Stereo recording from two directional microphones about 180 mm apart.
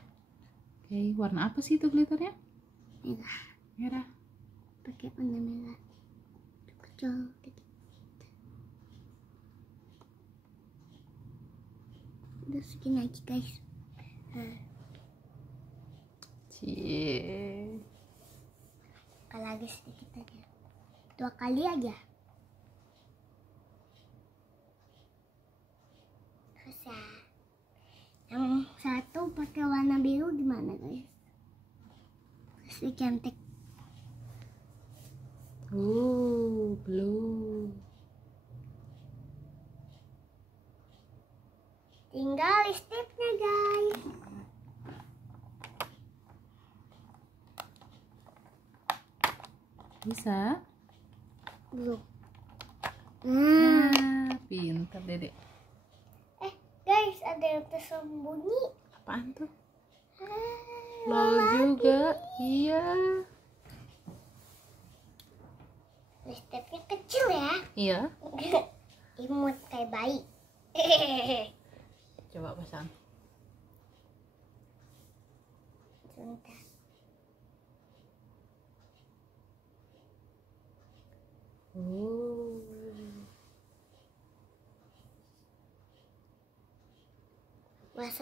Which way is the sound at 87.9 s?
Centre (ahead or behind).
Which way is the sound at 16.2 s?
5° left (ahead or behind).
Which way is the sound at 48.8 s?
10° right (ahead or behind).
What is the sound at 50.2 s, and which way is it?
Speech, 15° left (ahead or behind).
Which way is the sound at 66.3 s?
Centre (ahead or behind).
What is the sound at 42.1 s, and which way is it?
Child singing, 5° right (ahead or behind).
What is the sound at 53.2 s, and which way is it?
Babbling, 20° right (ahead or behind).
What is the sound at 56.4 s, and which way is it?
Child singing, centre (ahead or behind).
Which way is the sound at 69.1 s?
Centre (ahead or behind).